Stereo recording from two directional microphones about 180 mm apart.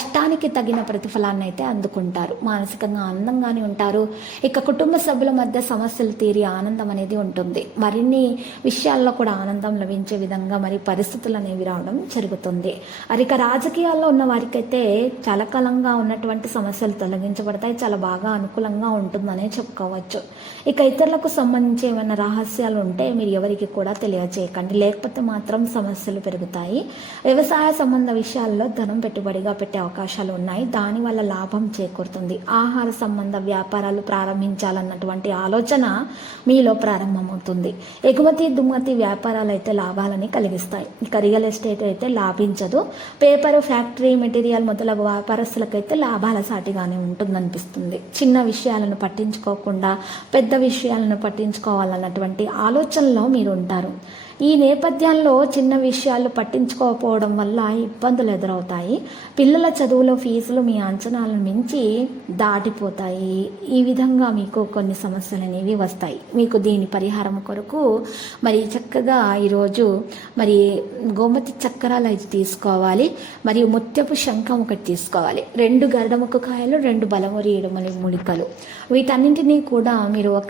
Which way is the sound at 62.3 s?
30° right (ahead or behind).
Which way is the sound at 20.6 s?
35° right (ahead or behind).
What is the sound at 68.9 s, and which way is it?
A woman's voice, 50° right (ahead or behind).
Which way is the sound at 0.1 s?
45° right (ahead or behind).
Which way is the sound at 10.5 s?
50° right (ahead or behind).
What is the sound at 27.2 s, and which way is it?
A woman's voice, 35° right (ahead or behind).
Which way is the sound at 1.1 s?
45° right (ahead or behind).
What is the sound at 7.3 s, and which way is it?
A woman's voice, 45° right (ahead or behind).